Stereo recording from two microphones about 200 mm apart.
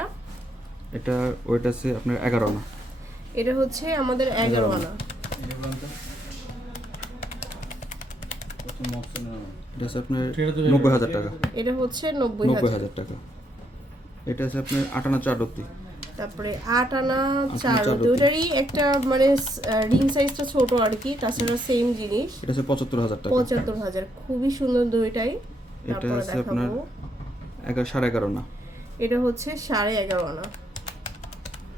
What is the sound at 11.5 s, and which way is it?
Speech, 20° right (ahead or behind).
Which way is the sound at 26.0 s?
5° left (ahead or behind).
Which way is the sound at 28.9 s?
15° right (ahead or behind).